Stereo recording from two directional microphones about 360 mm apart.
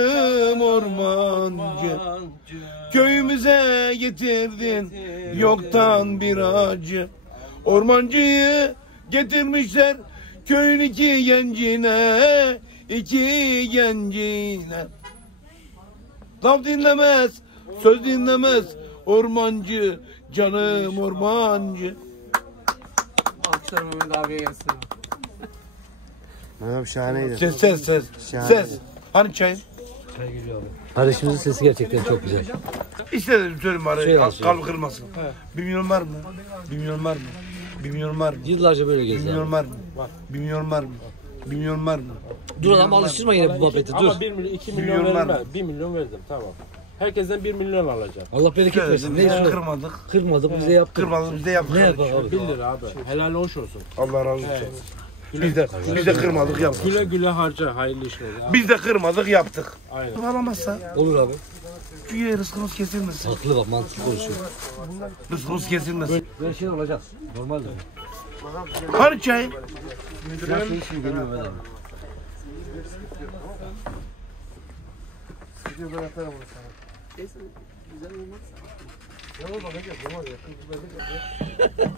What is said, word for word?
ormancı. Köyümüze getirdin yoktan bir acı. Ormancıyı getirmişler köyün iki gencine, iki gencine. Laf dinlemez, söz dinlemez ormancı, canım ormancı. Alkışlar Mehmet abiye gelsin. Mehmet abi şahaneydi. Ses ses ses. Şahaneydi. Ses. Hani çay? Çay geliyor abi. Kardeşimizin sesi gerçekten çok güzel. İstedim söyleyeyim bari, kalbi kırmasın. Evet. Bir milyon var mı? Bir milyon var mı? Bir milyon var mı? Yıllarca böyle gezdi. Bir milyon var mı? Var. Bir milyon var mı? Bir milyon var mı? Dur adam alıştırma yine bu muhabbeti, dur. Ama bir milyon, iki milyon, milyon verdim. Bir milyon verdim, tamam. Herkesten bir milyon alacağım. Allah bereket versin. Ne istiyorsun? Kırmadık. Kırmadık, bize yaptık. Kırmadık, bize yaptık. Ne yapalım abi? Bir lira abi. Helal hoş olsun. Allah razı olsun. Evet. Biz de, biz de kırmadık, yaptık. Güle güle harca, hayırlı işler. Biz de kırmadık, yaptık. Aynen. Alamazsa? Olur abi. Çünkü rızkımız kesilmesin. Haklı bak, mantıklı konuşuyor. Rızkımız kesilmesin. Böyle şeyler olacak. Normaldir. Hani çay? Sen şey için geliyor Mehmet abi. Sıkıyor ben atarım onu sana. Neyse, güzel olmaz. Ya olma ne gel, olmaz ya.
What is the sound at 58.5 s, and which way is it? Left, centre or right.
Speech, centre.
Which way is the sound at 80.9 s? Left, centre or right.
Centre.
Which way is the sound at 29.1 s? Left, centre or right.
Centre.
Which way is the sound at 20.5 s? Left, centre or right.
Centre.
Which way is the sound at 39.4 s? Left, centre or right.
Centre.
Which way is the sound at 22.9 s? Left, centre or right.
Centre.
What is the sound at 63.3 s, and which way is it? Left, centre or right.
Speech, centre.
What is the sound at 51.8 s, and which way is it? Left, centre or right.
A man's voice, right.